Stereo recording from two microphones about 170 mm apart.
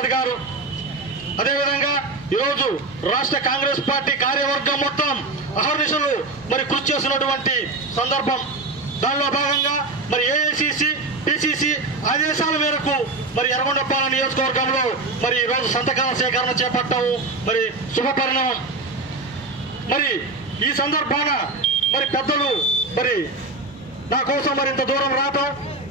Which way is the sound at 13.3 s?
45° left (ahead or behind).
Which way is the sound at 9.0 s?
45° left (ahead or behind).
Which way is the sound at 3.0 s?
55° left (ahead or behind).